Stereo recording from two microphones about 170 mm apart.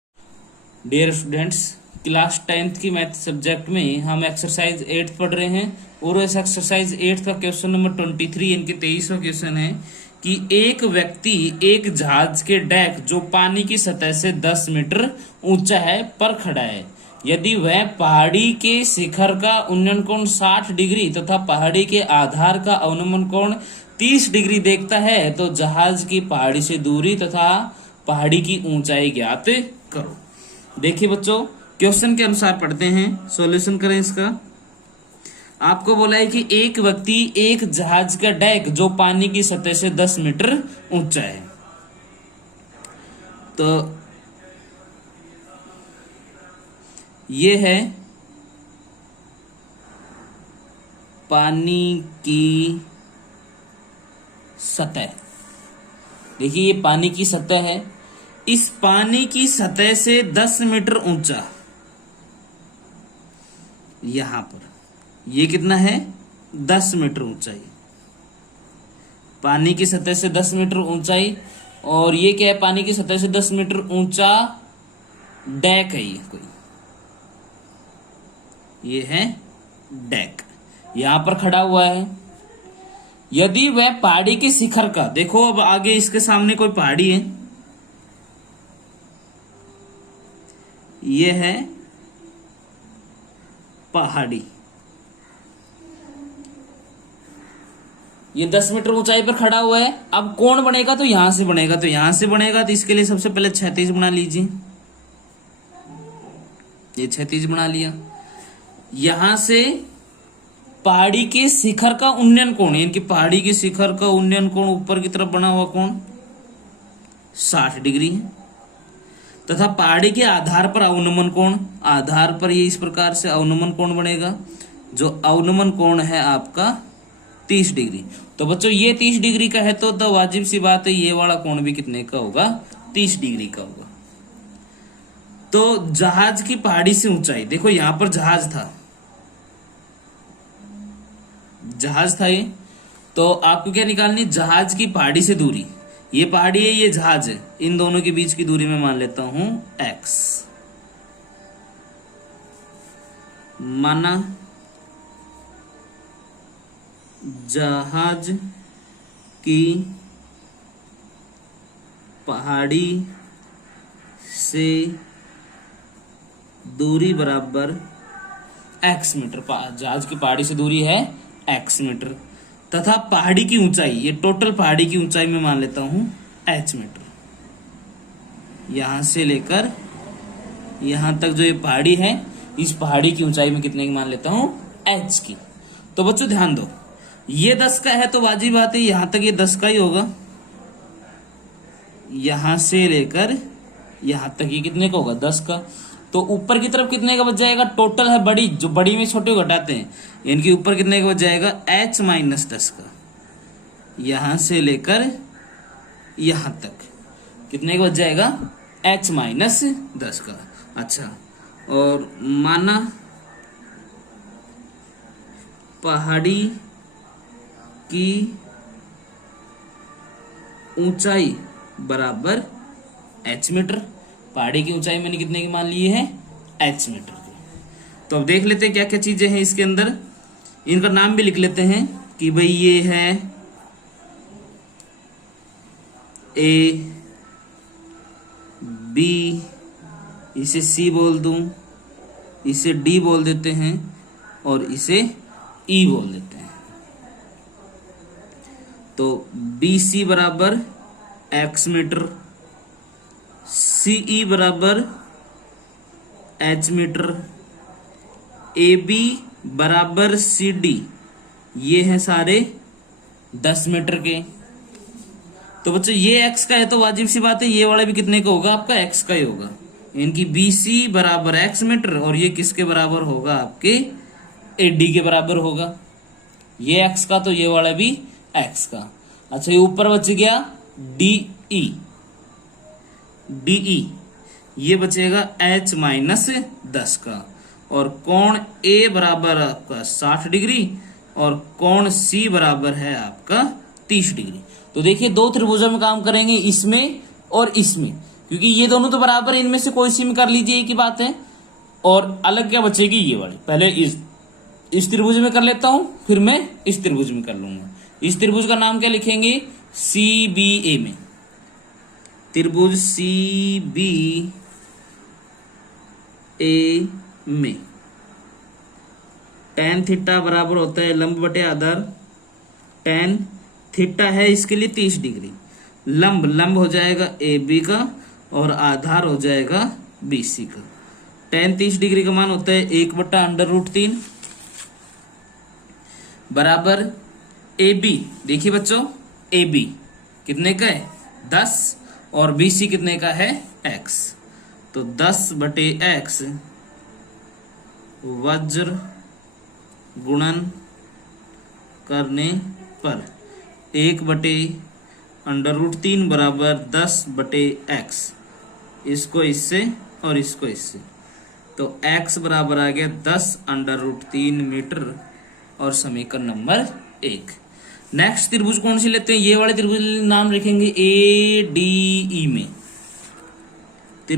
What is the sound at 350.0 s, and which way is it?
Speech, 90° left.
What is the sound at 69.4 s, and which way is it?
Speech, 60° left (ahead or behind).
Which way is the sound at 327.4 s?
60° left (ahead or behind).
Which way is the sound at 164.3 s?
70° left (ahead or behind).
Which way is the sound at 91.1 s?
55° left (ahead or behind).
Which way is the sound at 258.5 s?
60° left (ahead or behind).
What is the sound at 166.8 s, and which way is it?
Speech, 70° left (ahead or behind).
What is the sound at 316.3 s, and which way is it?
A man's voice, 65° left (ahead or behind).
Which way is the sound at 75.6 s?
40° left (ahead or behind).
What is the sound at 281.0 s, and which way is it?
Speech, 35° left (ahead or behind).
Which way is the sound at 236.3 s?
60° left (ahead or behind).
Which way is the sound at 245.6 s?
45° left (ahead or behind).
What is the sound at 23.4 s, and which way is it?
Speech, 40° left (ahead or behind).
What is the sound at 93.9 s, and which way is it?
Speech, 50° left (ahead or behind).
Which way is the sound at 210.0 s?
65° left (ahead or behind).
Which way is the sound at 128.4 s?
40° left (ahead or behind).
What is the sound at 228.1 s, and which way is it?
Speech, 65° left (ahead or behind).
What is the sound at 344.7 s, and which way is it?
Speech, 90° left.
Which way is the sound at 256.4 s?
65° left (ahead or behind).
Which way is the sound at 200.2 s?
65° left (ahead or behind).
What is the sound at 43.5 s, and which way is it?
Speech, 45° left (ahead or behind).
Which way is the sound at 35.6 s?
70° left (ahead or behind).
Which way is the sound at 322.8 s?
60° left (ahead or behind).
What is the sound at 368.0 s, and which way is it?
A man's voice, 70° left (ahead or behind).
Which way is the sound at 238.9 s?
60° left (ahead or behind).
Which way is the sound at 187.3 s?
50° left (ahead or behind).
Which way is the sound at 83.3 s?
30° left (ahead or behind).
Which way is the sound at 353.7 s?
80° left.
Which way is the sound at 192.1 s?
50° left (ahead or behind).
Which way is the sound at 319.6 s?
60° left (ahead or behind).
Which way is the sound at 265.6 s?
50° left (ahead or behind).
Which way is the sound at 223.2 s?
75° left (ahead or behind).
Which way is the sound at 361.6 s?
80° left.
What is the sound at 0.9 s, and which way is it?
Speech, 40° left (ahead or behind).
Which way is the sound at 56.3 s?
35° left (ahead or behind).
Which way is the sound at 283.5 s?
55° left (ahead or behind).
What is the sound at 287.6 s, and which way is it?
A man's voice, 70° left (ahead or behind).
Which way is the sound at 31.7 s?
50° left (ahead or behind).